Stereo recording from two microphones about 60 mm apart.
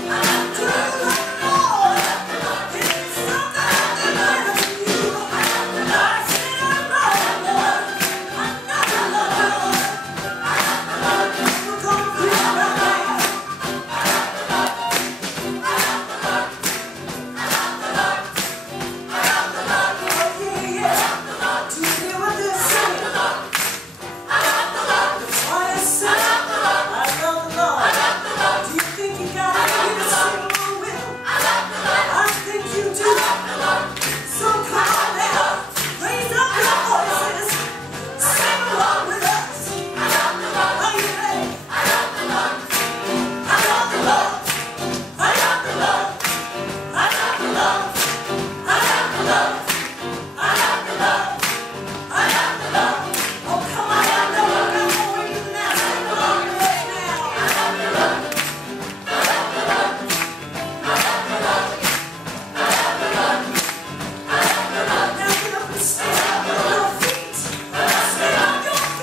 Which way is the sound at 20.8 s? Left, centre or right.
Centre.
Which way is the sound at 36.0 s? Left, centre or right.
Centre.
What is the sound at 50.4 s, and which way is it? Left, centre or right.
Choir, centre.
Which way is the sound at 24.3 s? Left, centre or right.
Centre.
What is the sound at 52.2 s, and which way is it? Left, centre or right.
Music, centre.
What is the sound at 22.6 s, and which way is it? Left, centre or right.
Music, centre.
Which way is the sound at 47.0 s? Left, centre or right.
Centre.